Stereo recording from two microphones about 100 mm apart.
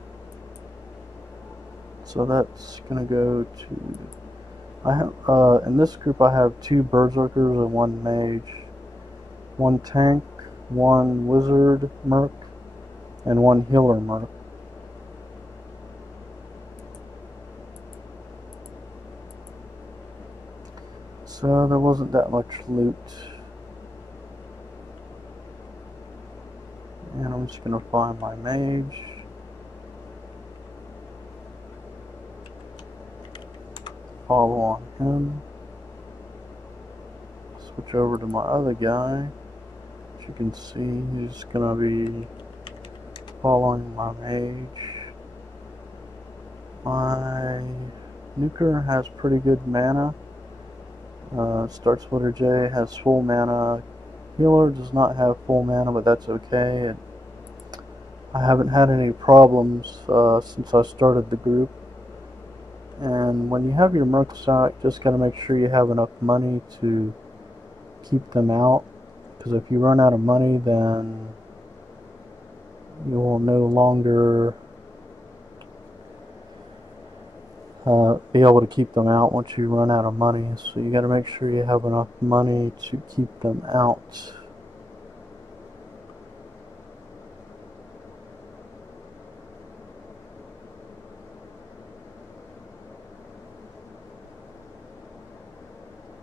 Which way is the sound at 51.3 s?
40° right (ahead or behind).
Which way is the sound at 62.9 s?
45° right (ahead or behind).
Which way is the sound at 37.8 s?
45° right (ahead or behind).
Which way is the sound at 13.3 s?
45° right (ahead or behind).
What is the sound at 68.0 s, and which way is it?
Speech, 45° right (ahead or behind).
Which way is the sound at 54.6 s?
45° right (ahead or behind).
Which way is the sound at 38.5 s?
45° right (ahead or behind).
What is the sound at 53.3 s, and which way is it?
Mantra, 40° right (ahead or behind).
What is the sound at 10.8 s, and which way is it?
Mantra, 35° right (ahead or behind).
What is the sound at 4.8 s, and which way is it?
Speech, 45° right (ahead or behind).